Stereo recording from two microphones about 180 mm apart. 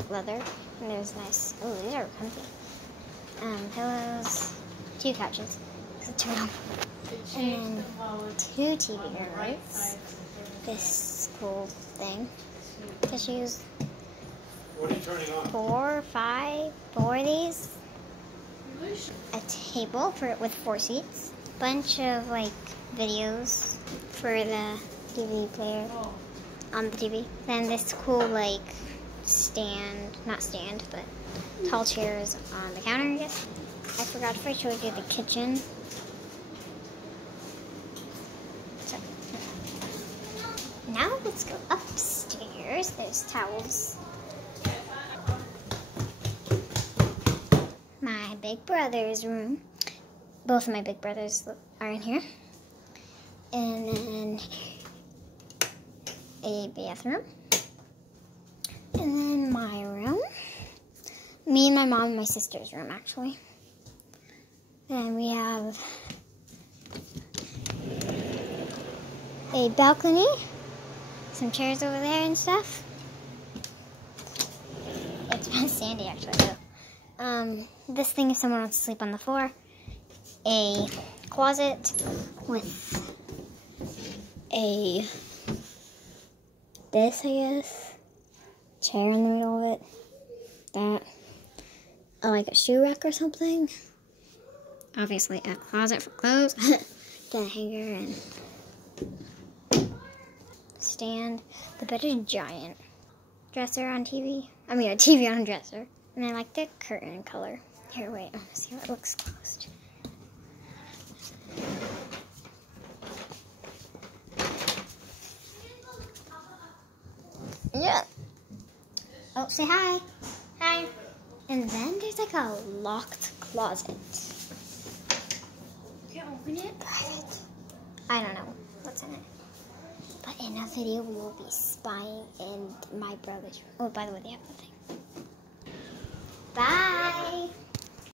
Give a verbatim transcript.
leather, and there's nice, oh, these are comfy, um, pillows, two couches, so two of them, and then two T V remotes, this cool thing, tissues, four, five, four of these, a table for with four seats, bunch of like videos for the T V player on the T V. Then this cool like stand, not stand, but tall chairs on the counter, I guess. I forgot if I showed you the kitchen. So now let's go upstairs. There's towels. My big brother's room. Both of my big brothers are in here. And then a bathroom. And then my room. Me and my mom and my sister's room, actually. Then we have a balcony. Some chairs over there and stuff. It's kind of sandy, actually, though. Um, this thing if someone wants to sleep on the floor. A closet with a, this I guess, chair in the middle of it. That, uh, like a shoe rack or something. Obviously a closet for clothes. Got a hanger and stand. The bed is giant. Dresser on T V. I mean a T V on a dresser. And I like the curtain color. Here, wait, let's see how it looks closed. Yeah. Oh, say hi. Hi. And then there's like a locked closet. You can't open it? Private. I don't know what's in it. But in a video, we will be spying in my brother's room. Oh, by the way, they have the thing. Bye.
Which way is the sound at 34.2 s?
10° left (ahead or behind).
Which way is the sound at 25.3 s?
10° left (ahead or behind).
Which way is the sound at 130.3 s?
5° left (ahead or behind).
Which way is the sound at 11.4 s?
15° left (ahead or behind).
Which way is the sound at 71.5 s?
5° left (ahead or behind).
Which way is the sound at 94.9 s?
40° left (ahead or behind).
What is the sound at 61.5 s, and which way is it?
A woman's voice, 20° left (ahead or behind).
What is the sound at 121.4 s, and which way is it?
Speech, 10° left (ahead or behind).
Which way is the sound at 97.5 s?
5° left (ahead or behind).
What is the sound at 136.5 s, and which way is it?
Child singing, 5° left (ahead or behind).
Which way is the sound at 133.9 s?
Centre (ahead or behind).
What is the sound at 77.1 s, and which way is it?
A child's voice, 10° left (ahead or behind).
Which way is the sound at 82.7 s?
15° left (ahead or behind).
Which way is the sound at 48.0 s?
5° left (ahead or behind).